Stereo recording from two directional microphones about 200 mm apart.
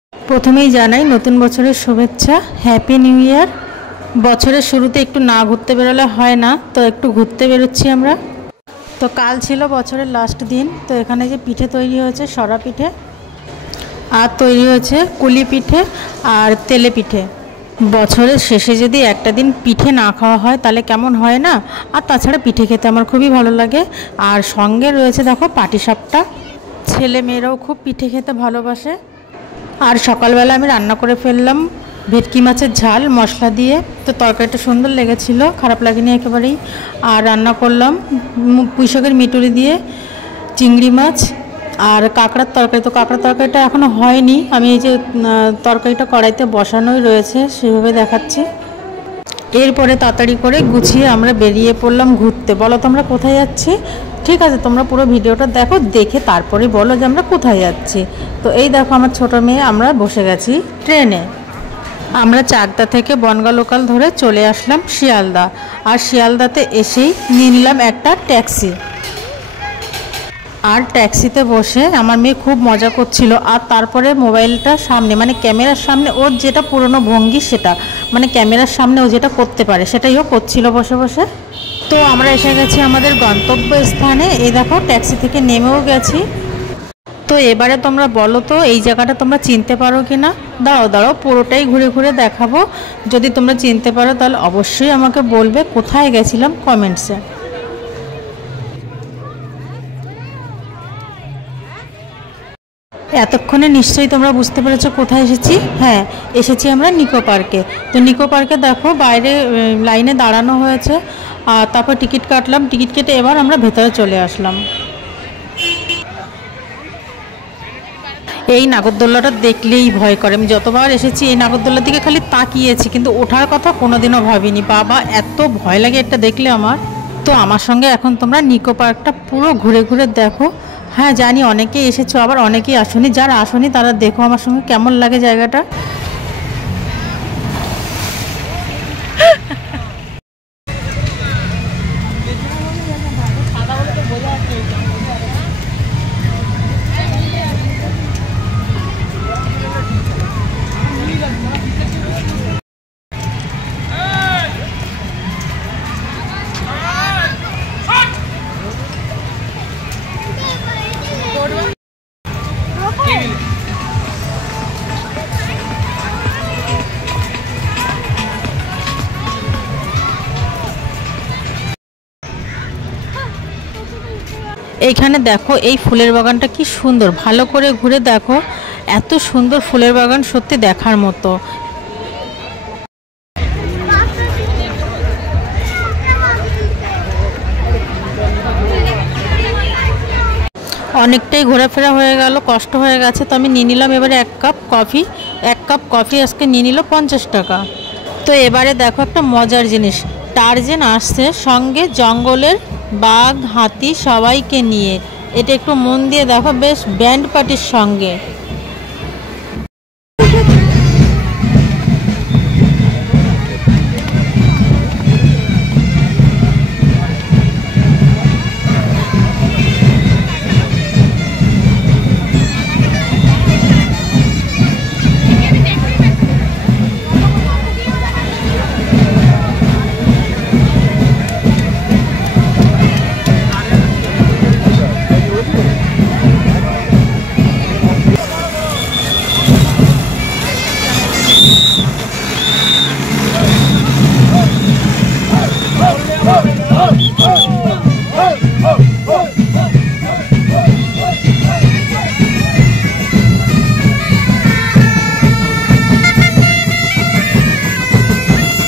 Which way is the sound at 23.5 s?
45° left (ahead or behind).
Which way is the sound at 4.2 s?
45° left (ahead or behind).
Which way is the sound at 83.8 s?
40° left (ahead or behind).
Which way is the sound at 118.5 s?
55° left (ahead or behind).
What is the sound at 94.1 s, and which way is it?
Speech, 40° left (ahead or behind).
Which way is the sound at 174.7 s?
45° left (ahead or behind).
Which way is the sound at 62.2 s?
45° left (ahead or behind).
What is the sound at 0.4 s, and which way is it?
Speech, 45° left (ahead or behind).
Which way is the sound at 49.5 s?
45° left (ahead or behind).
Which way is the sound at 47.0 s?
35° left (ahead or behind).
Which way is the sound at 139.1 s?
5° right (ahead or behind).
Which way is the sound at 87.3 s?
45° left (ahead or behind).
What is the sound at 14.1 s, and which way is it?
Speech, 45° left (ahead or behind).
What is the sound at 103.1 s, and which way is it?
Speech, 45° left (ahead or behind).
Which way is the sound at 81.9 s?
40° left (ahead or behind).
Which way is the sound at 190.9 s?
45° left (ahead or behind).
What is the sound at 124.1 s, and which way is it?
A woman's voice, 45° left (ahead or behind).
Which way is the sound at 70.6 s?
45° left (ahead or behind).